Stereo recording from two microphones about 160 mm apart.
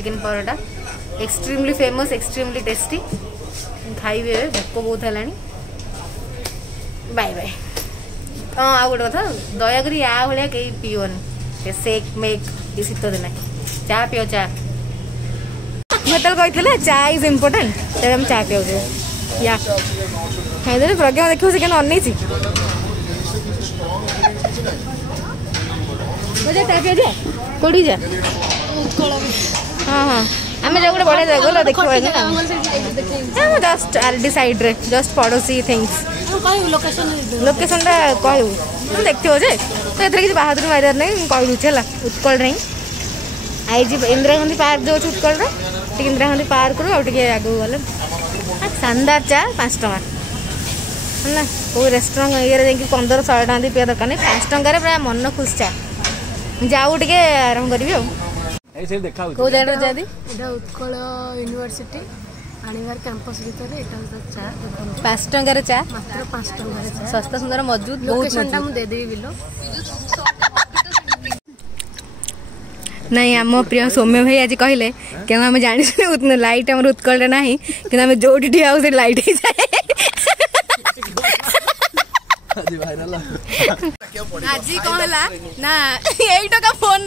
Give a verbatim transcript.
chicken parotta extremely famous extremely tasty खाइबे भोक बहुत है बाय बाय हाँ आ गोटे कथा दया करी या भाया कहीं पीओनी सेक मेक शीत दिन चा पिओ चा मत कही चा इज इम्पोर्टाट तेरे हम चा पिओ या खाई प्रज्ञा देखो से क्या अनई चा पिओ जा कौड़ी जा हाँ हाँ आम जो गोटे बढ़िया जगह देखो जस्ट आरडी साइड रे जस्ट पड़ोसी थिंग्स लोकेशन टा कहू देखो जे तो ये किसी बहादुर मारियार नहीं कह दूसरी है उत्कल नहीं आई जी इंदिरा गांधी पार्क जो उत्कल इंदिरा गांधी पार्क रू आगे आगे गले शानदार चा पाँच टका है कौ रेस्टोरेंट ये पंद्रह शहे टका पिया दरकार नहीं पाँच टकर पूरा मन खुश चा जाऊ टे आरम्भ करी कौ जगह जाती उत्कल यूनिवर्सिटी आनिवार कैंपस भीतर एटा चा पाँच टकर चा मात्र पाँच टकर सस्ता सुंदर मजबूत लोकेशन टा मु दे देबी बिलो नहीं आम प्रिय सौम्य भाई आज कहले क्या आम जानी लाइट आम उत्कल ना कि आम जो ठिया से लाइट हो जाए आज कौन है ना यही टका फोन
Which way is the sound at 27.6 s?
30° right (ahead or behind).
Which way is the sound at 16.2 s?
10° left (ahead or behind).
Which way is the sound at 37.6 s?
5° left (ahead or behind).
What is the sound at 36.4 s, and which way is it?
Speech, 40° right (ahead or behind).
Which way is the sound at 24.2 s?
85° right.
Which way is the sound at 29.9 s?
10° left (ahead or behind).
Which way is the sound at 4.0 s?
5° left (ahead or behind).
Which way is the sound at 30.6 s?
Centre (ahead or behind).